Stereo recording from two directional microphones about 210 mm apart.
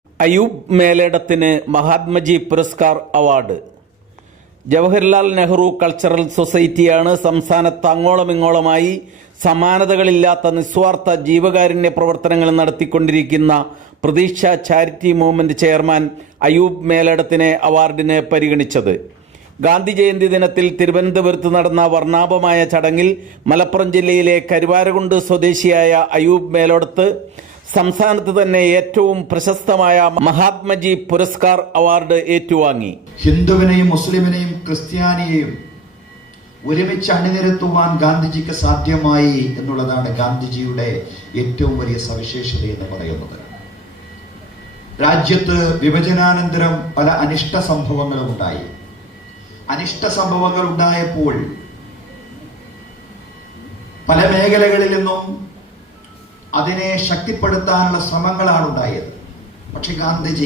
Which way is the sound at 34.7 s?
35° left (ahead or behind).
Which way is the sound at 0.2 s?
40° right (ahead or behind).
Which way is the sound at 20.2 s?
40° right (ahead or behind).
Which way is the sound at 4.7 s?
35° right (ahead or behind).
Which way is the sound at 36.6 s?
35° left (ahead or behind).